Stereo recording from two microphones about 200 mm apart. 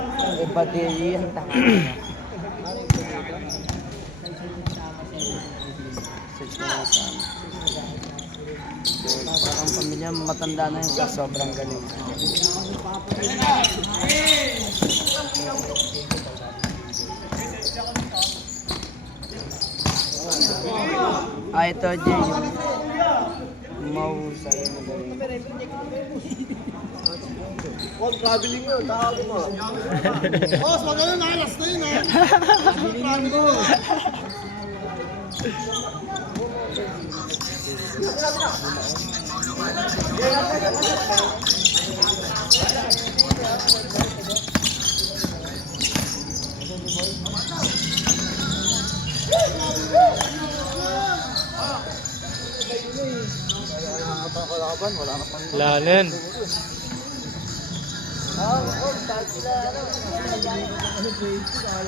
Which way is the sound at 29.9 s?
50° left (ahead or behind).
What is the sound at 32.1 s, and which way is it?
Speech, 50° left (ahead or behind).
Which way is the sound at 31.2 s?
40° right (ahead or behind).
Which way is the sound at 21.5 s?
Centre (ahead or behind).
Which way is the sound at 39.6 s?
10° right (ahead or behind).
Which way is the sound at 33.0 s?
40° right (ahead or behind).